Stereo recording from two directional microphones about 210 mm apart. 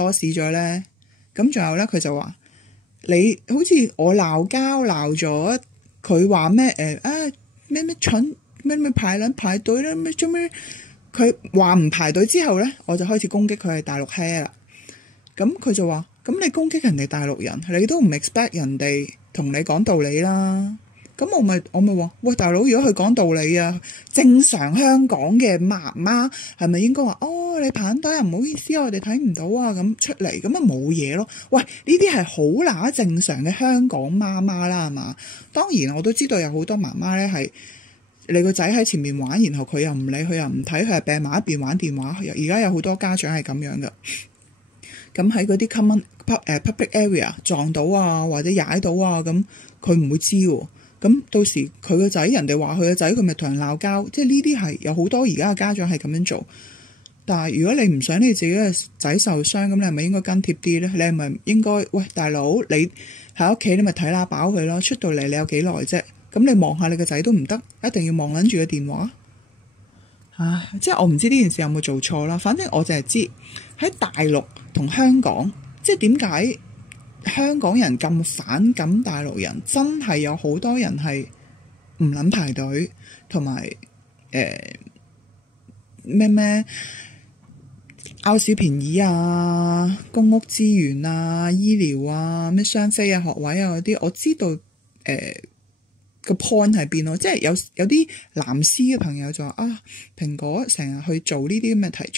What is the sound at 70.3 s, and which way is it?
Speech, 25° left (ahead or behind).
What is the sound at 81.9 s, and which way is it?
Speech, 30° left (ahead or behind).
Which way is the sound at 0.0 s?
45° left (ahead or behind).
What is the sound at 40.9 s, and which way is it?
Speech, 35° left (ahead or behind).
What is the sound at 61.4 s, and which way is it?
Speech, 40° left (ahead or behind).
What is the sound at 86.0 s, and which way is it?
Speech, 40° left (ahead or behind).